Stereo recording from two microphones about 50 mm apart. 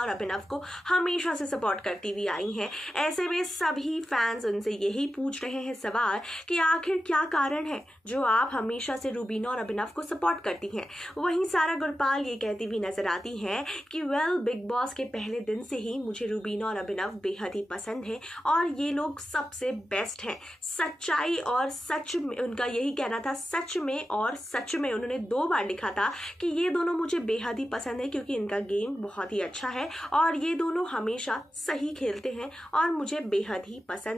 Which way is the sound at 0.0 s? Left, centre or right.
Centre.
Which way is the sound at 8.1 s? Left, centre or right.
Left.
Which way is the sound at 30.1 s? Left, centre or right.
Centre.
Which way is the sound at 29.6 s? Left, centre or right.
Centre.